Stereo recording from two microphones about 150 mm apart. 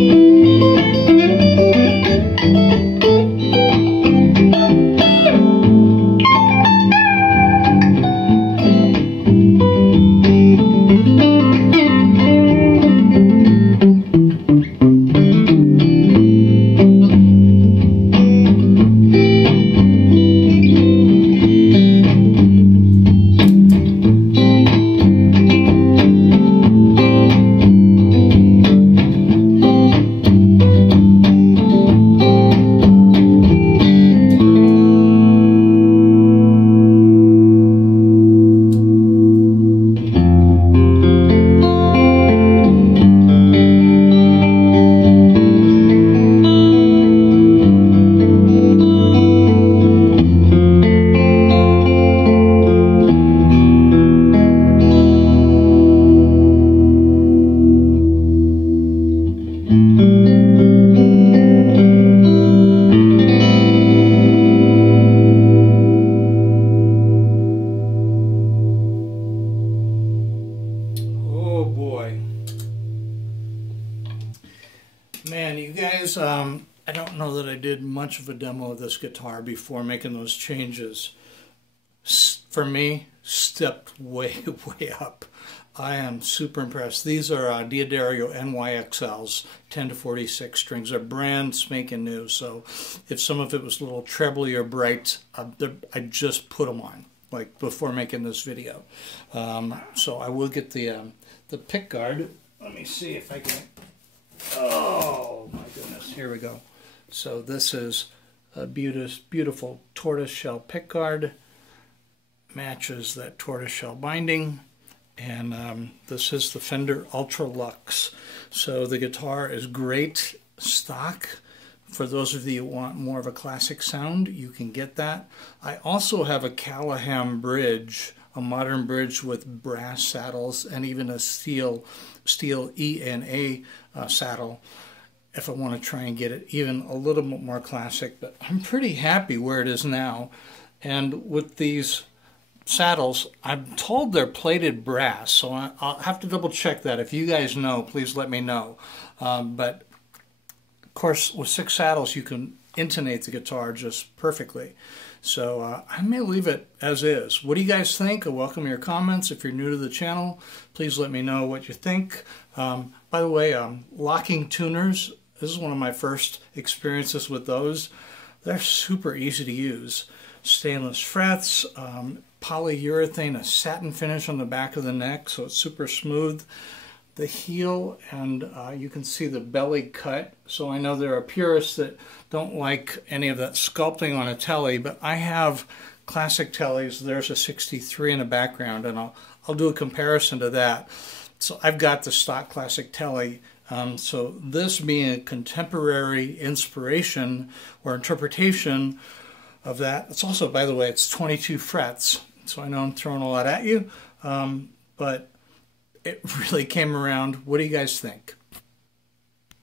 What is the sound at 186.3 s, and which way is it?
Speech, 15° left (ahead or behind).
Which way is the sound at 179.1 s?
5° right (ahead or behind).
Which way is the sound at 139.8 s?
20° left (ahead or behind).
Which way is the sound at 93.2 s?
30° left (ahead or behind).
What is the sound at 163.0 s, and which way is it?
Speech, 25° left (ahead or behind).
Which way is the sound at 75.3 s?
25° left (ahead or behind).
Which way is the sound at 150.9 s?
20° left (ahead or behind).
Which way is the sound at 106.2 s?
60° left (ahead or behind).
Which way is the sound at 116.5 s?
5° left (ahead or behind).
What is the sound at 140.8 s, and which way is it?
Speech, centre (ahead or behind).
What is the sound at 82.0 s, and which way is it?
Speech, 25° left (ahead or behind).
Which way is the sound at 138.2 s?
35° left (ahead or behind).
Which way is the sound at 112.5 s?
10° left (ahead or behind).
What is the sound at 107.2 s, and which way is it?
Speech, centre (ahead or behind).